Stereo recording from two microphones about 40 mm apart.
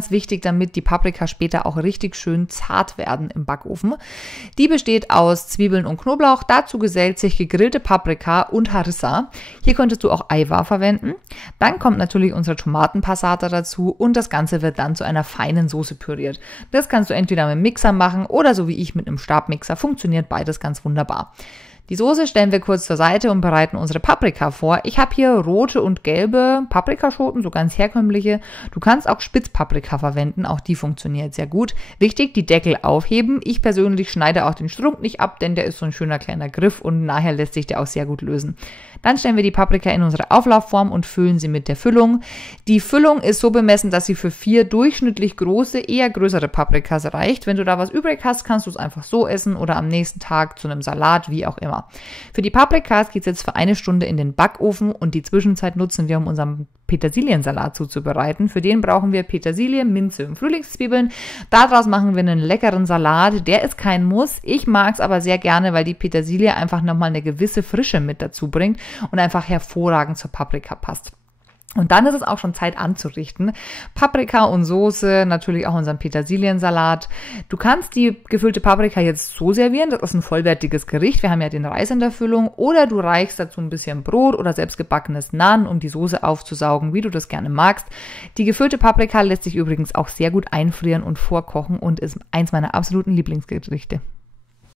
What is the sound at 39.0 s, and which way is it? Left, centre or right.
Speech, left.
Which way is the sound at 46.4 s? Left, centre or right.
Centre.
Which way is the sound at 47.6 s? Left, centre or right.
Left.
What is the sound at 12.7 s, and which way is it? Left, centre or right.
Speech, centre.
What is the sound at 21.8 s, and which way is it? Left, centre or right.
Speech, left.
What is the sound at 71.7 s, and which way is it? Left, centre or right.
Speech, left.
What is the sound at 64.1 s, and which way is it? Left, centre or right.
Speech, left.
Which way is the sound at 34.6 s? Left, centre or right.
Left.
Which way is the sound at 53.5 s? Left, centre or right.
Centre.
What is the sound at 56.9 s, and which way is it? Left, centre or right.
Speech, left.